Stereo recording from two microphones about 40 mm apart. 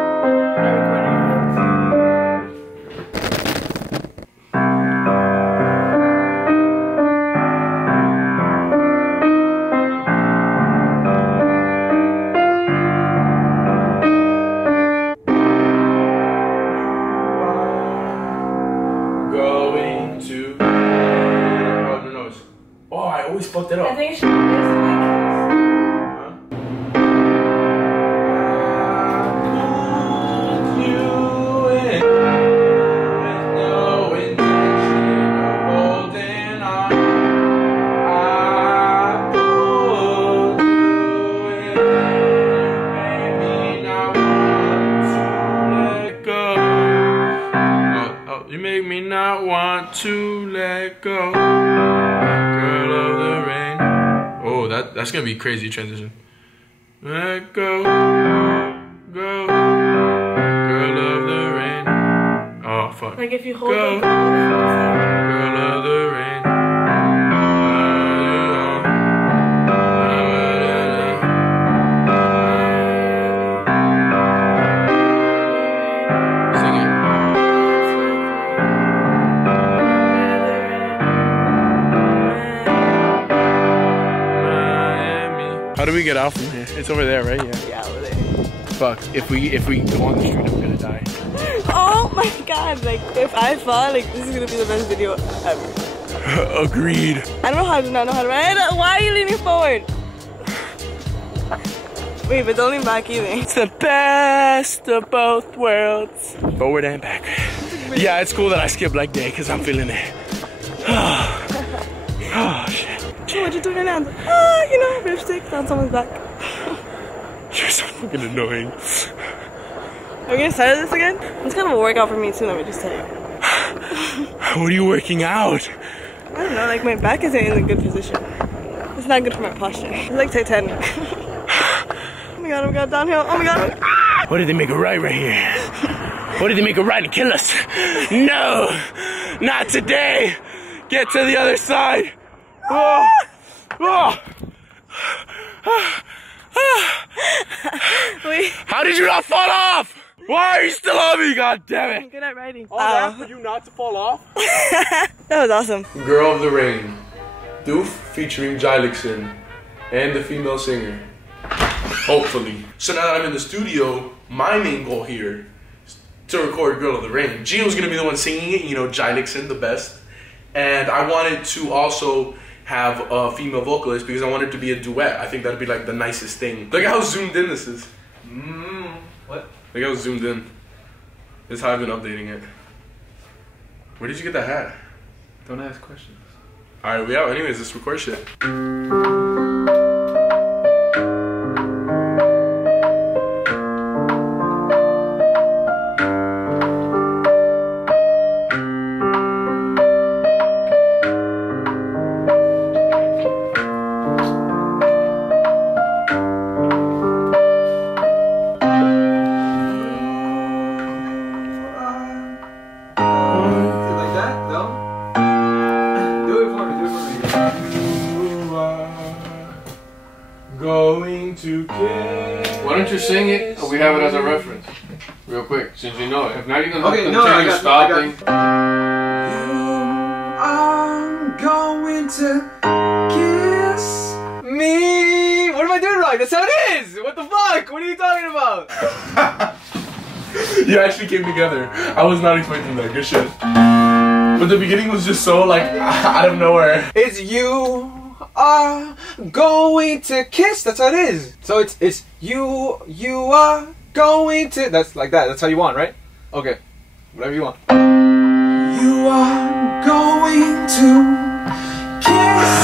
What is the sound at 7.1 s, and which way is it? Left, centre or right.
Music, centre.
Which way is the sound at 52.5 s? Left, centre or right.
Centre.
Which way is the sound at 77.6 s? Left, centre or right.
Right.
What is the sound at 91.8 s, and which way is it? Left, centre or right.
Music, left.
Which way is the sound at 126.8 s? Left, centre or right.
Centre.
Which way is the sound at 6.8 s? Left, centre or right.
Centre.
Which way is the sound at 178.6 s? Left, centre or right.
Centre.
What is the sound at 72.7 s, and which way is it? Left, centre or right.
Music, left.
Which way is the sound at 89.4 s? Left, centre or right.
Left.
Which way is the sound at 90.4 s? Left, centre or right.
Centre.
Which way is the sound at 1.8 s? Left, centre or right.
Centre.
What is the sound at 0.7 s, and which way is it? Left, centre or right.
Music, right.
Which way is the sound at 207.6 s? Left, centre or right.
Left.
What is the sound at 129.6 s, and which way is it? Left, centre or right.
Speech, centre.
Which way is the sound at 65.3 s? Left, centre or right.
Centre.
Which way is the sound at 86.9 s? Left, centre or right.
Centre.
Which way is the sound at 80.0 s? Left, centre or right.
Right.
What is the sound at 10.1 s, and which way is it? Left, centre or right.
Music, centre.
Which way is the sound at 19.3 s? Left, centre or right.
Centre.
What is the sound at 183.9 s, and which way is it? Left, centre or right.
Speech, centre.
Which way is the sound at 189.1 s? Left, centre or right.
Centre.